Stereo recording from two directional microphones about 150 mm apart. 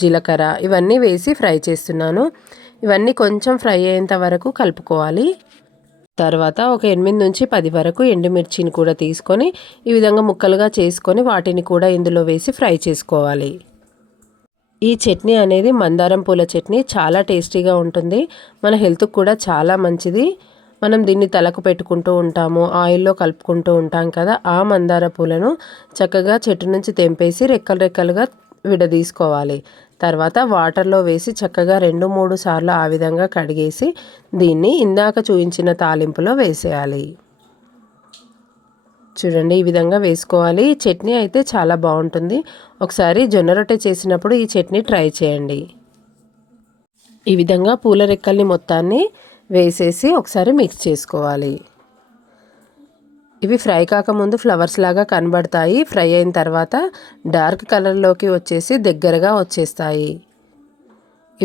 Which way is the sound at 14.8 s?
45° left (ahead or behind).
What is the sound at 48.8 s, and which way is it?
A woman's voice, 15° left (ahead or behind).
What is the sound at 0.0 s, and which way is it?
A woman's voice, 30° left (ahead or behind).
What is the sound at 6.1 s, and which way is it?
Speech, 45° left (ahead or behind).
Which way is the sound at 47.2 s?
40° left (ahead or behind).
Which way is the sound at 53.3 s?
25° left (ahead or behind).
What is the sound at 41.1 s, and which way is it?
A woman's voice, 30° left (ahead or behind).